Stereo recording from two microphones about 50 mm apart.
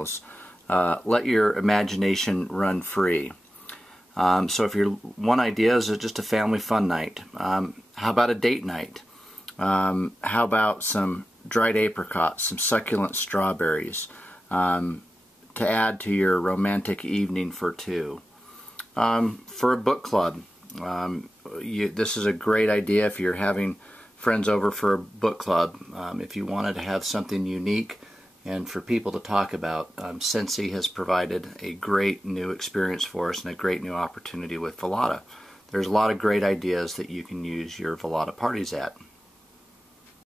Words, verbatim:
Uh, let your imagination run free. Um, so if your one idea is just a family fun night, um, how about a date night? Um, how about some dried apricots, some succulent strawberries um, to add to your romantic evening for two? Um, for a book club, um, you, this is a great idea if you're having friends over for a book club. Um, if you wanted to have something unique and for people to talk about, um, Scentsy has provided a great new experience for us and a great new opportunity with Velada. There's a lot of great ideas that you can use your Velada parties at.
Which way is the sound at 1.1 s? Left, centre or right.
Centre.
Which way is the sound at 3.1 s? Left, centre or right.
Left.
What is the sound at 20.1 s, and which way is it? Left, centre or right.
Speech, centre.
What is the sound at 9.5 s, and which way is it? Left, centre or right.
Speech, centre.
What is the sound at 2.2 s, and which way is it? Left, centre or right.
Speech, centre.